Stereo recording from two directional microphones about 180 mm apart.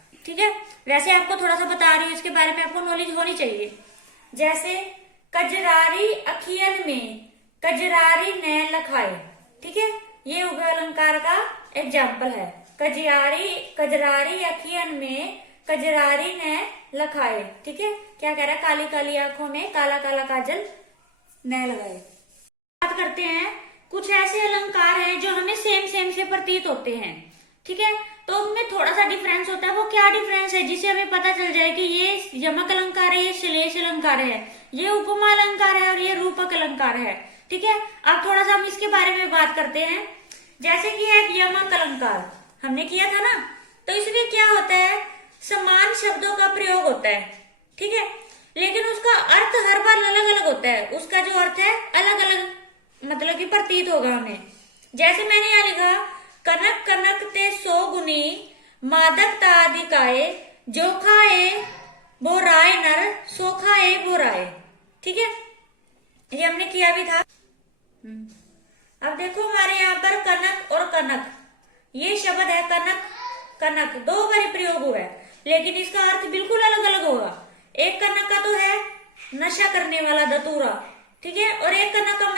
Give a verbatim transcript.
ठीक है, वैसे आपको थोड़ा सा बता रही हूँ, इसके बारे में आपको नॉलेज होनी चाहिए। जैसे कजरारी अखियन में कजरारी नैन लखाए, ठीक है, ये उभय अलंकार का एग्जाम्पल है। कजरारी कजरारी अखियन में कजरारी नैन लखाए, ठीक है, क्या कह रहा है, काली काली आंखों में काला काला काजल न लगाए। बात करते हैं कुछ ऐसे अलंकार हैं जो हमें सेम सेम से प्रतीत होते हैं, ठीक है, तो उनमें थोड़ा सा डिफरेंस होता है। वो क्या डिफरेंस है जिससे हमें पता चल जाए कि ये यमक अलंकार है, ये श्लेष अलंकार है, ये उपमा अलंकार है और ये रूपक अलंकार है, ठीक है। अब थोड़ा सा हम इसके बारे में बात करते हैं। जैसे कि है यमक अलंकार, हमने किया था ना, तो इसमें क्या होता है, समान शब्दों का प्रयोग होता है, ठीक है, लेकिन उसका अर्थ हर बार अलग अलग होता है। उसका जो अर्थ है अलग अलग मतलब कि प्रतीत होगा हमें। जैसे मैंने यहाँ लिखा, कनक कनक ते सो गुनी मादक तादिकाए जो खाए वो राय नर सो खाए वो राय, ठीक है, ये हमने किया भी था। अब देखो हमारे यहाँ पर कनक और कनक, ये शब्द है कनक कनक, दो बार प्रयोग हुआ है, लेकिन इसका अर्थ बिल्कुल अलग अलग होगा। एक कनक का तो है नशा करने वाला दतूरा, ठीक है, और एक कनक का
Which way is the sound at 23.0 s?
90° right.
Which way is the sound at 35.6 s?
90° right.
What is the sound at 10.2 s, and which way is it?
A woman's voice, 70° right (ahead or behind).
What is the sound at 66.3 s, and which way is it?
A woman's voice, 75° right (ahead or behind).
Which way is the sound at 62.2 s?
70° right (ahead or behind).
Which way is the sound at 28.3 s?
90° right.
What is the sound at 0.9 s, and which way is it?
A woman's voice, 70° right (ahead or behind).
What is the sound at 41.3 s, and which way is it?
A woman's voice, 80° right.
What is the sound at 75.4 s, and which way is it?
A woman's voice, 75° right (ahead or behind).